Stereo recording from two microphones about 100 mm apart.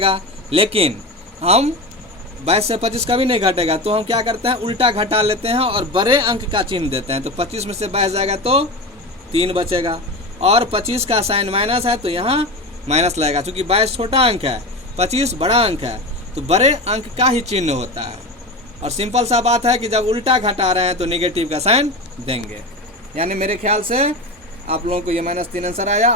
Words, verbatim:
लेकिन हम बाईस से पच्चीस कभी नहीं घटेगा, तो हम क्या करते हैं उल्टा घटा लेते हैं और बड़े अंक का चिन्ह देते हैं। तो पच्चीस में से बाईस जाएगा तो तीन बचेगा, और पच्चीस का साइन माइनस है तो यहाँ माइनस लगेगा, क्योंकि बाईस छोटा अंक है, पच्चीस बड़ा अंक है, तो बड़े अंक का ही चिन्ह होता है। और सिंपल सा बात है कि जब उल्टा घटा रहे हैं तो नेगेटिव का साइन देंगे। यानी मेरे ख्याल से आप लोगों को ये माइनस तीन आंसर आया।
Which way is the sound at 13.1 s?
90° right.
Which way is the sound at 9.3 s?
70° right (ahead or behind).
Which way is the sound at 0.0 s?
65° right (ahead or behind).